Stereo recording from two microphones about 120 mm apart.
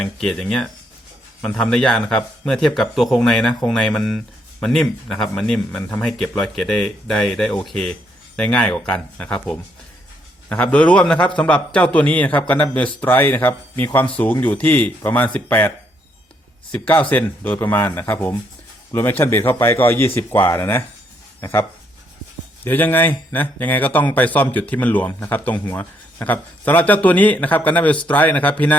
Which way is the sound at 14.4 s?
15° left (ahead or behind).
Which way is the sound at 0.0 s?
5° left (ahead or behind).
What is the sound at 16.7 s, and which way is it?
Speech, 10° left (ahead or behind).